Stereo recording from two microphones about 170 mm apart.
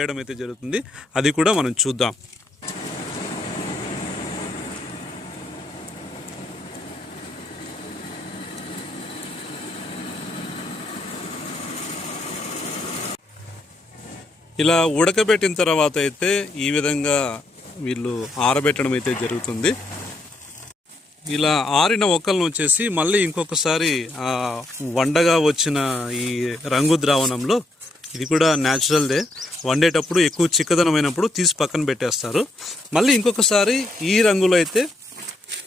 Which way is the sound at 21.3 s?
Centre (ahead or behind).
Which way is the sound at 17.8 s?
5° left (ahead or behind).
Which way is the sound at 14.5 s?
5° left (ahead or behind).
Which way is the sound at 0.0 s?
5° right (ahead or behind).